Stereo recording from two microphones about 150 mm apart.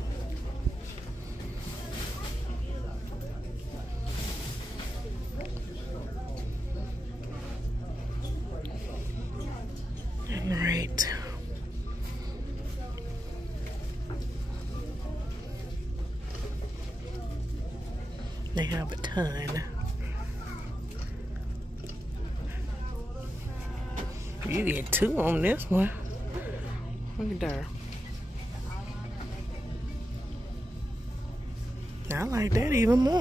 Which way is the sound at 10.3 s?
20° right (ahead or behind).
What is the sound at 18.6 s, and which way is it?
Speech, 25° right (ahead or behind).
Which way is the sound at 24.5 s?
15° right (ahead or behind).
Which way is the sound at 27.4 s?
Centre (ahead or behind).